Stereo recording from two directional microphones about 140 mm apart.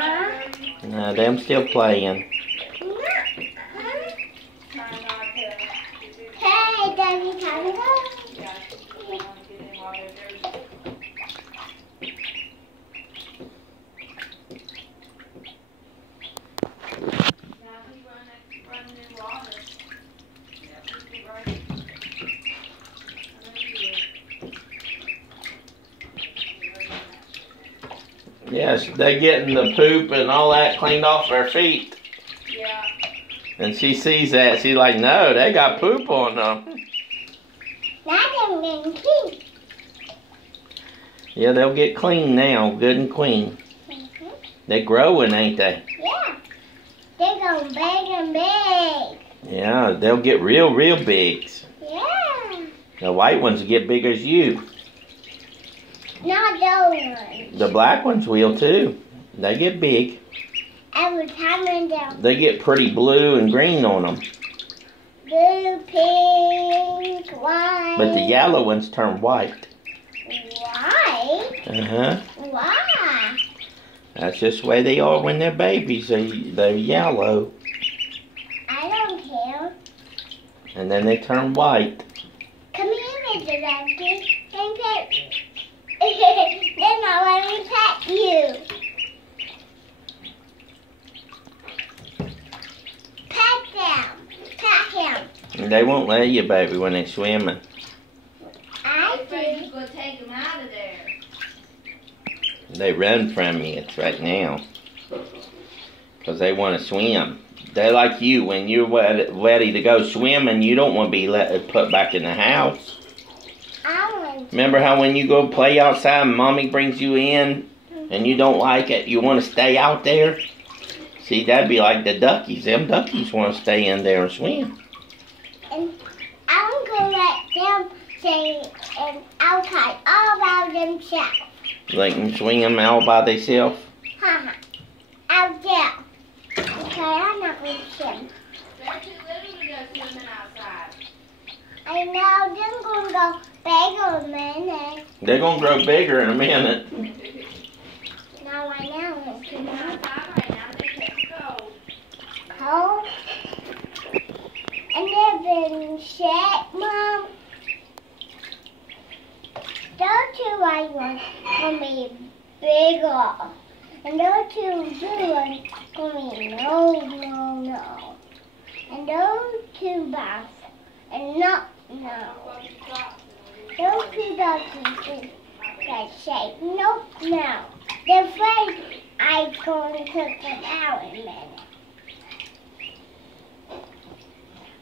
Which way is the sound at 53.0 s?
20° right (ahead or behind).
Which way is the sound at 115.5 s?
Centre (ahead or behind).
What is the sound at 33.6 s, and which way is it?
Speech, 25° right (ahead or behind).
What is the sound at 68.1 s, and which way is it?
Speech, 20° right (ahead or behind).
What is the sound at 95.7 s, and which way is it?
Speech, 20° right (ahead or behind).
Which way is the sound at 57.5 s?
15° right (ahead or behind).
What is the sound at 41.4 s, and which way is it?
Speech, 25° right (ahead or behind).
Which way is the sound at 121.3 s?
Centre (ahead or behind).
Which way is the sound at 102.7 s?
10° right (ahead or behind).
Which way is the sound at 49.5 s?
20° right (ahead or behind).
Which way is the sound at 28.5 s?
30° right (ahead or behind).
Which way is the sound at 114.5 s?
Centre (ahead or behind).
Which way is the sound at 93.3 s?
75° right (ahead or behind).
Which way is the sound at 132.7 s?
5° right (ahead or behind).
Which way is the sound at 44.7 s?
25° right (ahead or behind).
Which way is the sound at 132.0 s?
5° left (ahead or behind).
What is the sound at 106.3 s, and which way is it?
Speech, 5° right (ahead or behind).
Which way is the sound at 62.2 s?
20° right (ahead or behind).